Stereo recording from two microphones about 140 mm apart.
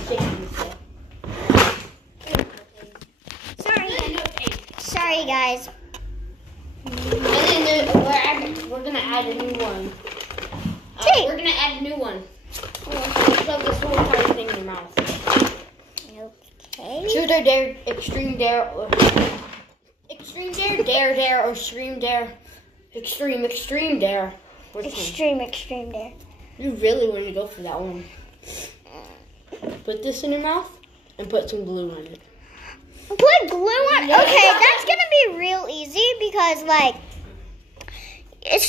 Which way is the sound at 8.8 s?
10° left (ahead or behind).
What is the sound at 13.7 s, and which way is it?
Speech, 40° right (ahead or behind).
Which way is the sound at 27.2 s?
20° left (ahead or behind).